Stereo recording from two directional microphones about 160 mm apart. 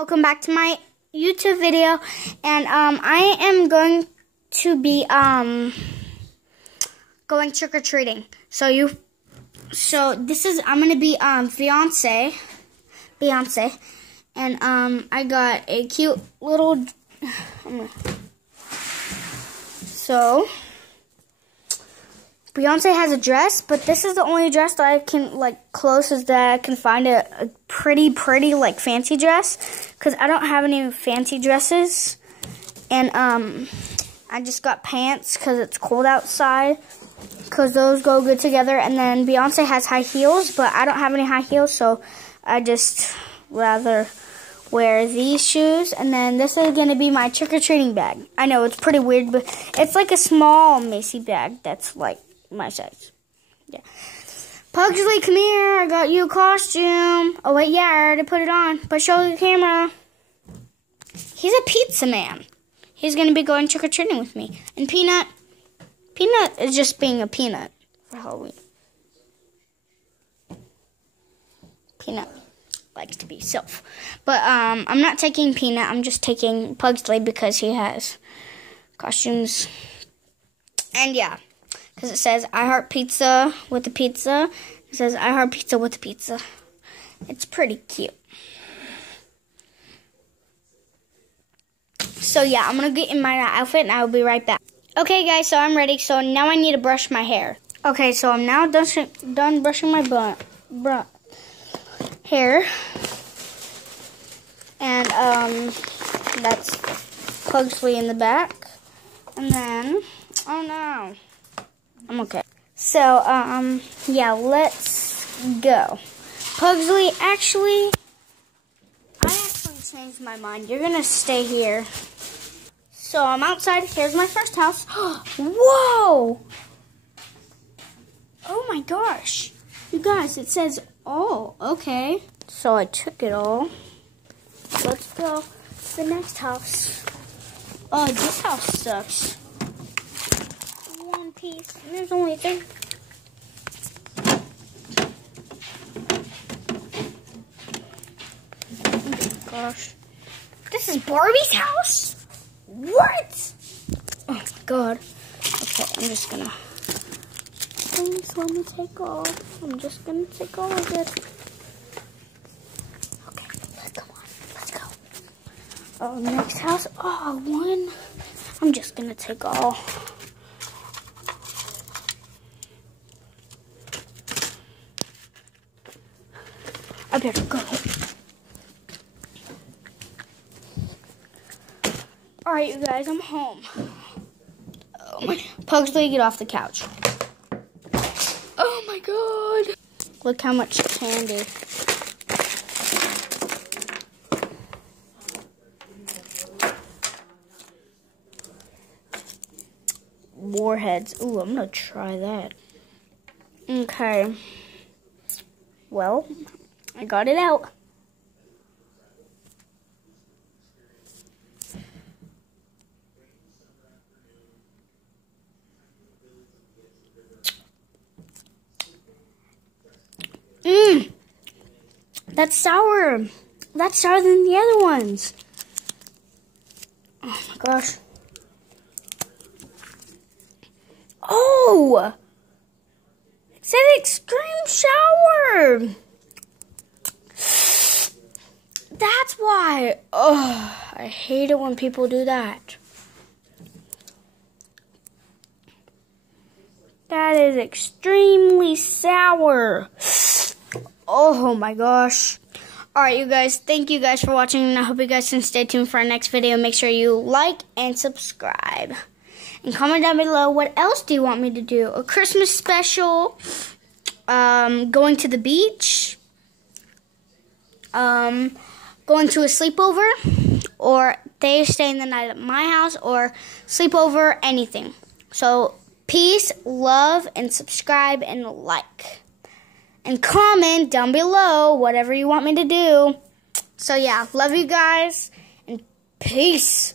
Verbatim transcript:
Welcome back to my YouTube video, and um, I am going to be um going trick or treating. So you, so this is I'm gonna be um Beyonce, Beyonce, and um I got a cute little. So Beyonce has a dress, but this is the only dress that I can, like, closest that I can find a, a pretty, pretty, like, fancy dress. Because I don't have any fancy dresses. And, um, I just got pants because it's cold outside. Because those go good together. And then Beyonce has high heels, but I don't have any high heels. So I just rather wear these shoes. And then this is going to be my trick-or-treating bag. I know, it's pretty weird, but it's like a small Macy bag that's, like, my size. Yeah. Pugsley, come here. I got you a costume. Oh, wait, yeah, I already put it on. But show the camera. He's a pizza man. He's going to be going trick-or-treating with me. And Peanut. Peanut is just being a peanut for Halloween. Peanut likes to be self. But um, I'm not taking Peanut. I'm just taking Pugsley because he has costumes. And, yeah. Because it says, I heart pizza with the pizza. It says, I heart pizza with the pizza. It's pretty cute. So, yeah, I'm going to get in my outfit, and I will be right back. Okay, guys, so I'm ready. So, now I need to brush my hair. Okay, so I'm now done, done brushing my butt, butt, hair. And, um, that's Pugsley in the back. And then, oh, no. I'm okay. So, um, yeah, let's go. Pugsley, actually, I actually changed my mind. You're going to stay here. So, I'm outside. Here's my first house. Whoa! Oh, my gosh. You guys, it says, oh, okay. So, I took it all. Let's go to the next house. Oh, this house sucks. One piece. And there's only three. Oh my gosh. This is Barbie's house? What? Oh my god. Okay, I'm just gonna. Please let me take off. I'm just gonna take all of it. Okay, let's come on. Let's go. Oh, next house. Oh, one. I'm just gonna take all. I better go. Alright, you guys, I'm home. Oh my. Pugsley, get off the couch. Oh my god. Look how much candy. Warheads. Ooh, I'm gonna try that. Okay. Well, I got it out. Mmm. That's sour. That's sour than the other ones. Oh my gosh. Oh! It said extreme shower. That's why. Oh, I hate it when people do that. That is extremely sour. Oh my gosh. Alright, you guys. Thank you guys for watching. And I hope you guys can stay tuned for our next video. Make sure you like and subscribe. And comment down below, what else do you want me to do? A Christmas special. Um, going to the beach. Um... Going to a sleepover, or they staying the night at my house, or sleepover, anything. So, peace, love, and subscribe, and like. And comment down below whatever you want me to do. So, yeah, love you guys, and peace.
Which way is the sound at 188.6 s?
10° right (ahead or behind).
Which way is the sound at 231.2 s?
10° right (ahead or behind).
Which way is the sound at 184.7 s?
Centre (ahead or behind).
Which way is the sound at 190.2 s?
35° right (ahead or behind).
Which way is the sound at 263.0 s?
35° right (ahead or behind).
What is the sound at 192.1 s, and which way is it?
Crumpling, 15° right (ahead or behind).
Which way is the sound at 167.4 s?
30° left (ahead or behind).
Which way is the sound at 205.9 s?
10° right (ahead or behind).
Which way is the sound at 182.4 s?
10° left (ahead or behind).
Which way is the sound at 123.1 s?
10° left (ahead or behind).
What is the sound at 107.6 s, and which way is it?
Speech, 5° right (ahead or behind).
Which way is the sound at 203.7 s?
10° right (ahead or behind).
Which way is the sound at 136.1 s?
15° right (ahead or behind).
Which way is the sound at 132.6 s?
25° right (ahead or behind).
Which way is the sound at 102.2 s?
10° left (ahead or behind).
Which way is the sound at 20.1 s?
20° right (ahead or behind).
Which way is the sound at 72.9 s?
10° right (ahead or behind).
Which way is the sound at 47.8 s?
10° right (ahead or behind).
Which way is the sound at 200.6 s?
10° right (ahead or behind).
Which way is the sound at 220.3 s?
5° right (ahead or behind).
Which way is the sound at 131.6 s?
Centre (ahead or behind).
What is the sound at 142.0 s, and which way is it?
Speech, 15° left (ahead or behind).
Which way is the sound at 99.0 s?
5° left (ahead or behind).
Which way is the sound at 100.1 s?
15° left (ahead or behind).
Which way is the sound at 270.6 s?
35° right (ahead or behind).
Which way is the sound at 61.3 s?
10° right (ahead or behind).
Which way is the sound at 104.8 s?
15° left (ahead or behind).